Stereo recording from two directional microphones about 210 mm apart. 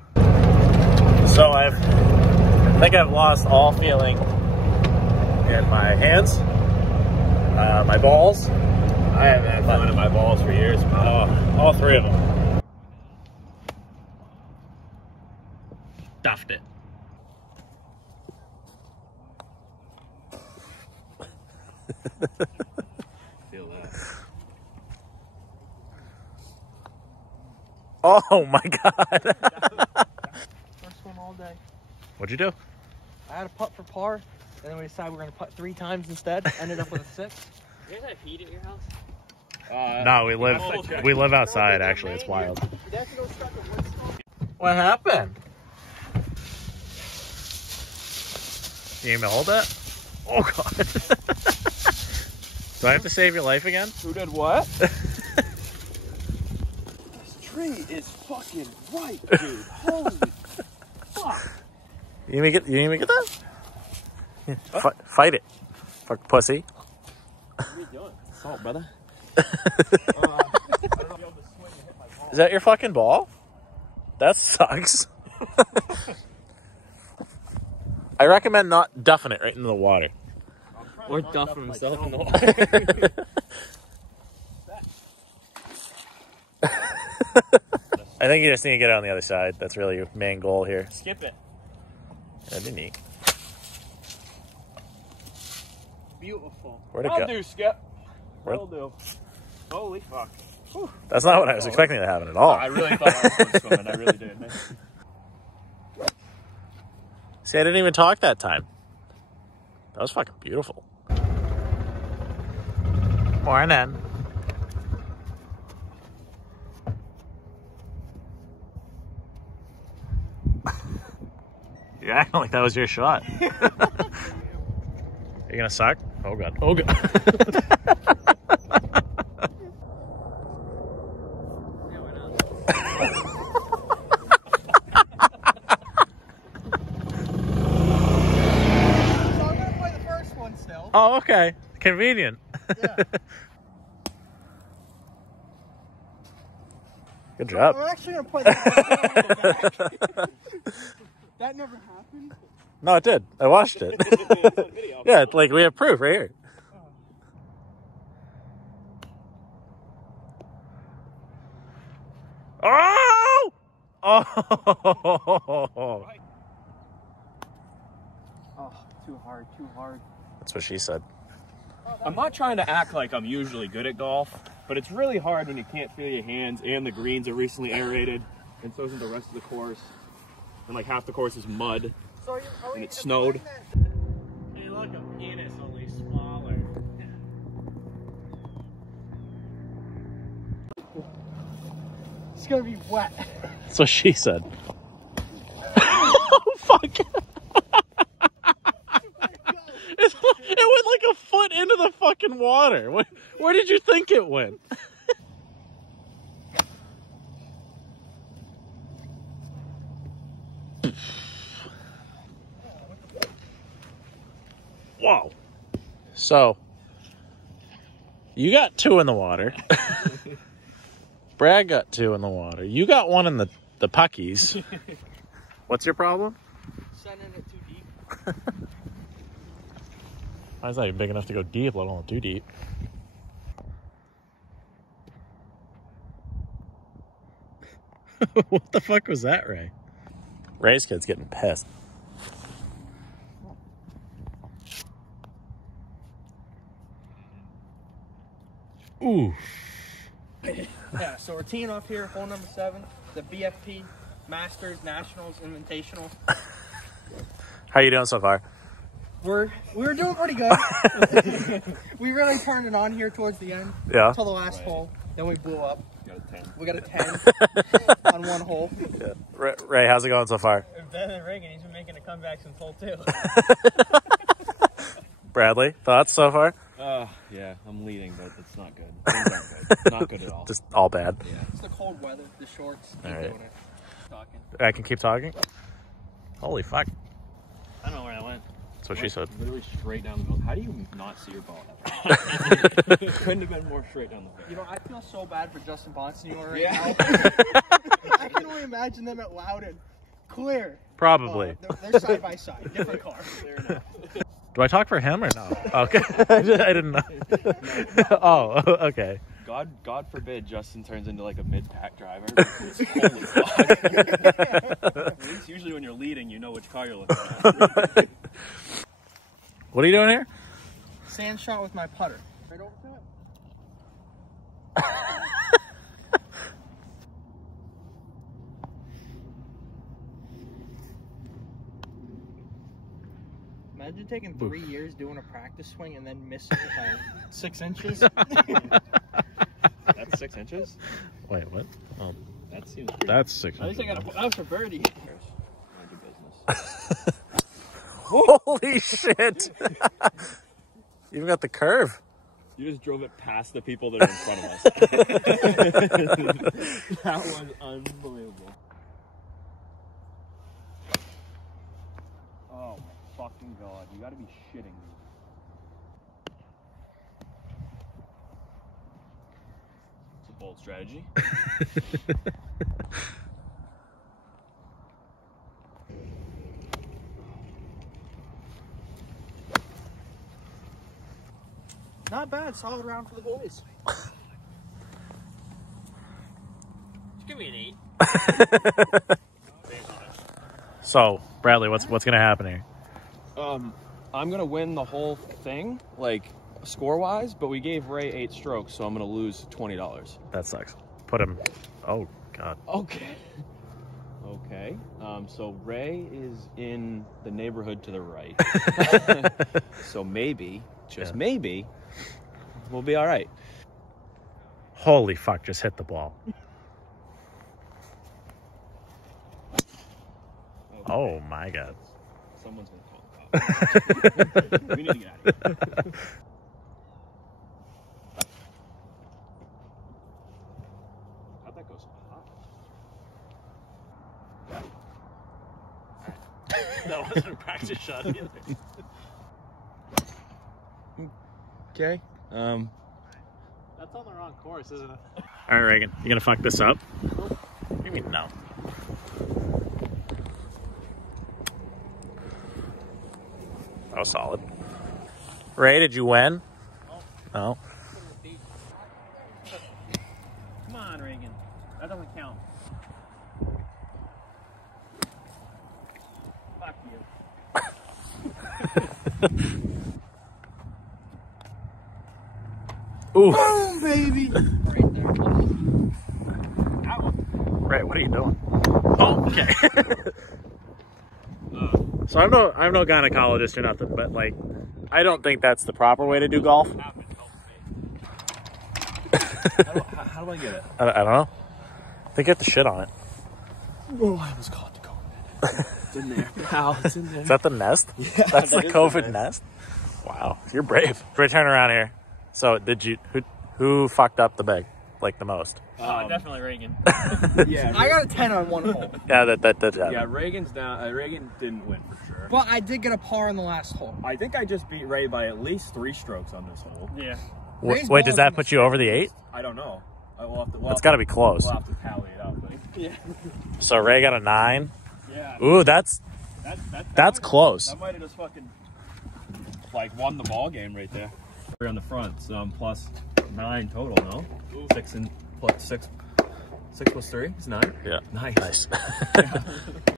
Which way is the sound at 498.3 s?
10° right (ahead or behind).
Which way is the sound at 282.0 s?
50° right (ahead or behind).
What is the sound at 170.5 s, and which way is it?
Speech, 15° right (ahead or behind).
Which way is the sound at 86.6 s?
20° right (ahead or behind).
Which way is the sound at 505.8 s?
10° left (ahead or behind).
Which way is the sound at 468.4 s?
10° right (ahead or behind).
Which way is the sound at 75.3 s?
45° right (ahead or behind).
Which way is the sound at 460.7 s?
10° left (ahead or behind).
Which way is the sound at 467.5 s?
10° right (ahead or behind).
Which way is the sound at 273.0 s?
10° right (ahead or behind).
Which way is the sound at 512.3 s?
50° right (ahead or behind).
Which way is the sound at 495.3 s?
15° right (ahead or behind).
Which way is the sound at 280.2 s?
15° right (ahead or behind).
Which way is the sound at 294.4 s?
10° right (ahead or behind).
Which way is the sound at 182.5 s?
20° right (ahead or behind).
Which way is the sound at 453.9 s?
10° right (ahead or behind).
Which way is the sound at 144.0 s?
10° right (ahead or behind).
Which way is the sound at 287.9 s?
5° right (ahead or behind).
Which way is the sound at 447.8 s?
20° right (ahead or behind).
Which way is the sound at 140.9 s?
25° right (ahead or behind).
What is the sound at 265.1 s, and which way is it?
Speech, 50° right (ahead or behind).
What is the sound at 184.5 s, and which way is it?
Vehicle, 40° right (ahead or behind).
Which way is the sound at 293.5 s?
45° left (ahead or behind).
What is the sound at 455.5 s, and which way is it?
Speech, 15° right (ahead or behind).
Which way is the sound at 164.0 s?
15° right (ahead or behind).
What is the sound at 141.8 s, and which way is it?
Speech, 10° right (ahead or behind).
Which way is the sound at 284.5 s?
10° right (ahead or behind).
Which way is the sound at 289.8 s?
Centre (ahead or behind).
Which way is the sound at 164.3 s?
10° right (ahead or behind).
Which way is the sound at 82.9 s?
25° right (ahead or behind).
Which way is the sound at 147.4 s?
10° right (ahead or behind).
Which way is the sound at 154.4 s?
Centre (ahead or behind).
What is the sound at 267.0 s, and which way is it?
Speech, 15° right (ahead or behind).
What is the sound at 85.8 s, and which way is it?
Boat, 25° right (ahead or behind).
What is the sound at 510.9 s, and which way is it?
Speech, 20° right (ahead or behind).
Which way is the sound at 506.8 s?
10° right (ahead or behind).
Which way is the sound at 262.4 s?
50° right (ahead or behind).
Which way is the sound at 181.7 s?
10° right (ahead or behind).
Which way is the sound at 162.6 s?
15° right (ahead or behind).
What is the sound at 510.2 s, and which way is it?
Speech, 25° right (ahead or behind).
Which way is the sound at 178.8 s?
20° right (ahead or behind).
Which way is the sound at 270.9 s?
Centre (ahead or behind).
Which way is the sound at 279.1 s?
10° right (ahead or behind).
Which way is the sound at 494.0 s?
Centre (ahead or behind).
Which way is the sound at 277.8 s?
35° right (ahead or behind).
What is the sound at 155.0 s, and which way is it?
Speech, 10° right (ahead or behind).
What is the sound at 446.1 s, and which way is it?
Speech, 30° right (ahead or behind).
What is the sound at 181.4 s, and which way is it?
Speech, 30° right (ahead or behind).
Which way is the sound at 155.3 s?
30° right (ahead or behind).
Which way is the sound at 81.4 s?
50° right (ahead or behind).